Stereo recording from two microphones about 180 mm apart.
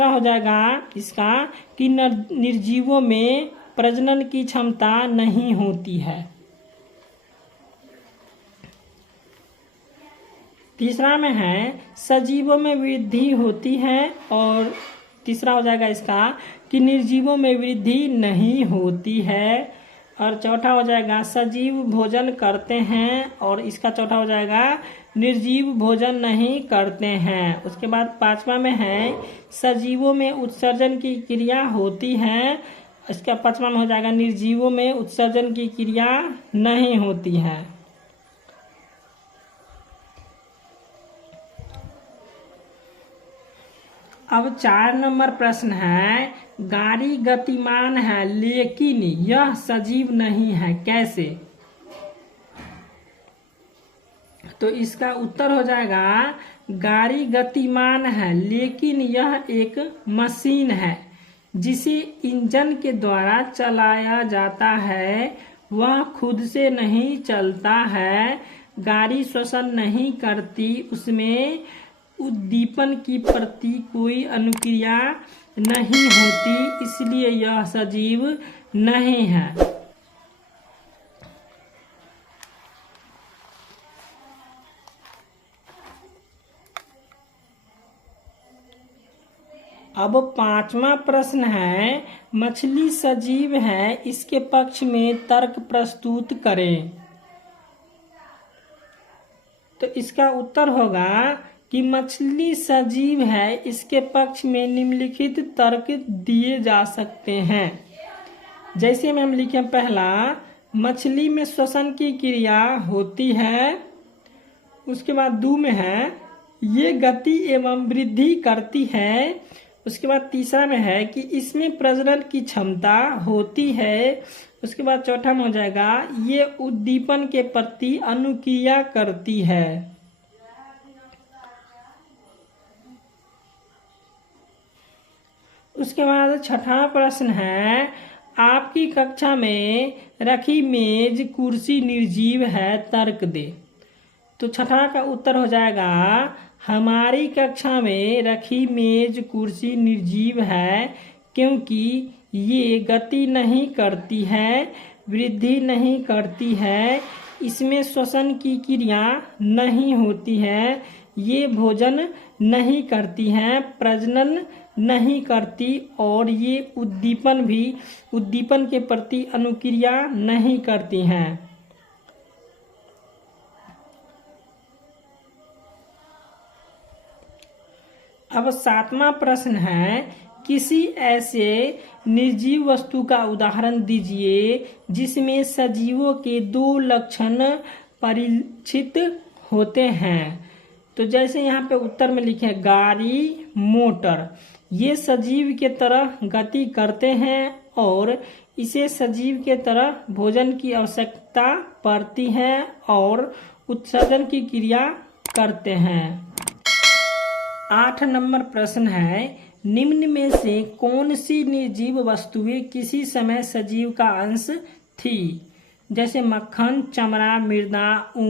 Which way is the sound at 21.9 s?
45° left (ahead or behind).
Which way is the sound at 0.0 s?
40° left (ahead or behind).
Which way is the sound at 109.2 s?
45° left (ahead or behind).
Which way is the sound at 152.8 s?
45° left (ahead or behind).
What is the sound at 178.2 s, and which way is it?
A man's voice, 45° left (ahead or behind).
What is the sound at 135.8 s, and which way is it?
Speech, 45° left (ahead or behind).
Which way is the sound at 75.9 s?
Centre (ahead or behind).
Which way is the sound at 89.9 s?
40° left (ahead or behind).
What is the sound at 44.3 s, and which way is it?
A woman's voice, 60° left (ahead or behind).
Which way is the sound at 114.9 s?
45° left (ahead or behind).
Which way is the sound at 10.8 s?
45° left (ahead or behind).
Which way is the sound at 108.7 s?
45° left (ahead or behind).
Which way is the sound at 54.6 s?
65° left (ahead or behind).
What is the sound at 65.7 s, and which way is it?
A woman's voice, 55° left (ahead or behind).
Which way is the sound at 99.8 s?
45° left (ahead or behind).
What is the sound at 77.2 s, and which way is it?
Speech, 50° left (ahead or behind).